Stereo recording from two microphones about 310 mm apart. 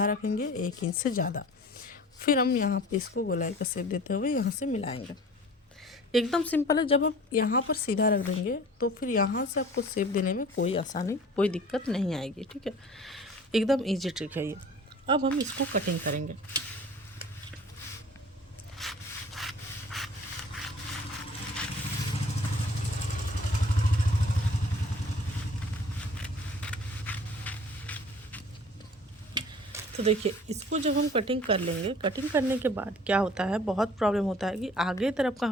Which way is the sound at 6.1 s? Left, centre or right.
Centre.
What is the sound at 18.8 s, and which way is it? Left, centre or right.
Rub, centre.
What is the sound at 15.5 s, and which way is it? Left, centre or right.
Speech, right.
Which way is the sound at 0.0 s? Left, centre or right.
Left.